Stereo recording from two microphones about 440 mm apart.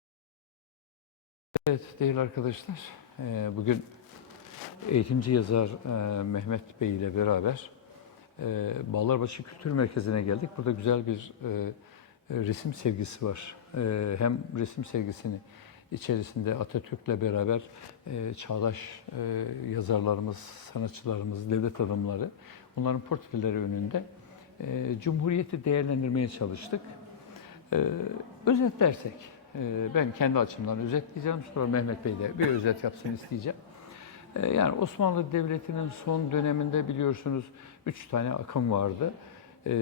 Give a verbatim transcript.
Evet değerli arkadaşlar, bugün eğitimci yazar Mehmet Bey ile beraber Bağlarbaşı Kültür Merkezi'ne geldik. Burada güzel bir resim sergisi var. Hem resim sergisini içerisinde Atatürk'le beraber çağdaş yazarlarımız, sanatçılarımız, devlet adamları, onların portreleri önünde Cumhuriyeti değerlendirmeye çalıştık. Özetlersek, ben kendi açımdan özetleyeceğim, sonra Mehmet Bey de bir özet yapsın isteyeceğim. Yani Osmanlı Devleti'nin son döneminde biliyorsunuz üç tane akım vardı.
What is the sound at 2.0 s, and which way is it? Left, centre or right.
Speech, left.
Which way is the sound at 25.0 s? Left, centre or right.
Left.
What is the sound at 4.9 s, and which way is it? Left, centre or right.
Speech, left.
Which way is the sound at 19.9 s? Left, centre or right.
Left.